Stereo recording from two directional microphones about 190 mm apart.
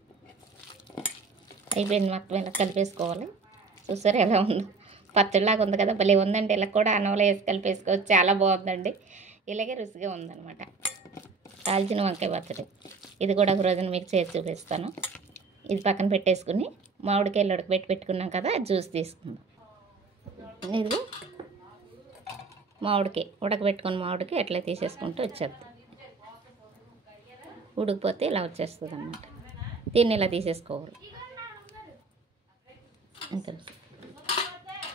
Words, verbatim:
అయిపోయింది, మొత్తం ఇలా కలిపేసుకోవాలి. చూసారు ఎలా ఉందో, పచ్చడిలాగా ఉంది కదా, భలే ఉందండి. ఇలా కూడా అన్నంలో వేసి కలిపేసుకోవచ్చు, చాలా బాగుందండి. ఇలాగే రుచిగా ఉందన్నమాట కాల్చిన వంకాయ పచ్చడి. ఇది కూడా ఒక రోజున మీకు చేసి చూపిస్తాను. ఇది పక్కన పెట్టేసుకుని మామిడికాయలు ఉడకబెట్టి పెట్టుకున్నాం కదా, జ్యూస్ తీసుకుందాం. ఇది మామిడికాయ ఉడకబెట్టుకుని మామిడికాయ ఎట్లా తీసేసుకుంటూ వచ్చేద్దాం. ఉడికిపోతే ఇలా వచ్చేస్తుంది అన్నమాట. దీన్ని ఇలా తీసేసుకోవాలి. ఇంకా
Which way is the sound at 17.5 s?
35° right (ahead or behind).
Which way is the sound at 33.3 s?
25° right (ahead or behind).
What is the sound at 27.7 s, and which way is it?
Speech, 30° right (ahead or behind).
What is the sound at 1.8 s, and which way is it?
A woman's voice, 35° right (ahead or behind).